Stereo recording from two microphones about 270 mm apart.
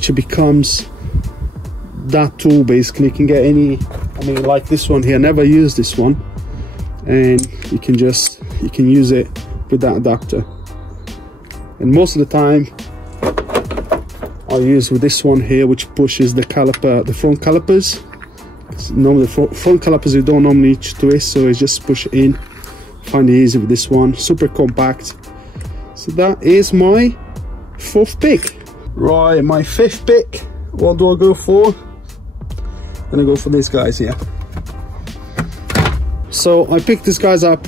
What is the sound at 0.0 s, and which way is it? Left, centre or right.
Speech, right.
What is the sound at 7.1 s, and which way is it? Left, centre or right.
Speech, right.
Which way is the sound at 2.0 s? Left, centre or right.
Right.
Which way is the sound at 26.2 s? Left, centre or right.
Right.